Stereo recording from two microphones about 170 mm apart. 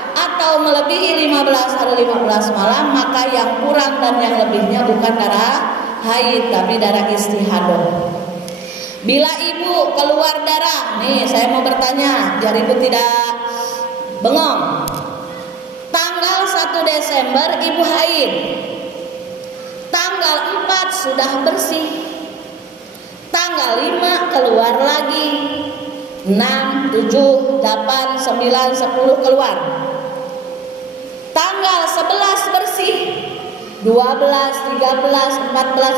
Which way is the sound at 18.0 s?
15° left (ahead or behind).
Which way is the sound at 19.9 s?
20° left (ahead or behind).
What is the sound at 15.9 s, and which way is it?
Child singing, 20° left (ahead or behind).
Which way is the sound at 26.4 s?
20° left (ahead or behind).